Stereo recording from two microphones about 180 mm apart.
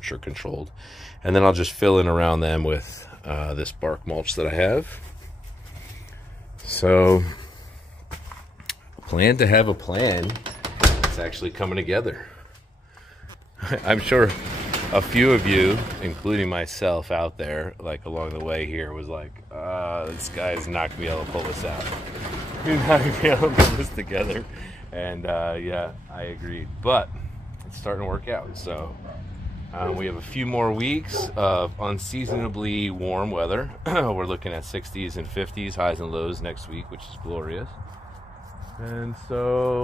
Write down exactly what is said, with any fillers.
controlled. And then I'll just fill in around them with uh, this bark mulch that I have. So, plan to have a plan. It's actually coming together. I'm sure a few of you, including myself out there, like along the way here, was like, uh, this guy's not gonna be able to pull this out. He's not gonna be able to pull this together. And uh, yeah, I agreed. But it's starting to work out. So um, we have a few more weeks of unseasonably warm weather. We're looking at sixties and fifties, highs and lows next week, which is glorious. And so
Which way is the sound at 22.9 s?
5° left (ahead or behind).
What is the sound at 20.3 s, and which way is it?
Speech, 5° left (ahead or behind).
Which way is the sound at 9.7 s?
25° left (ahead or behind).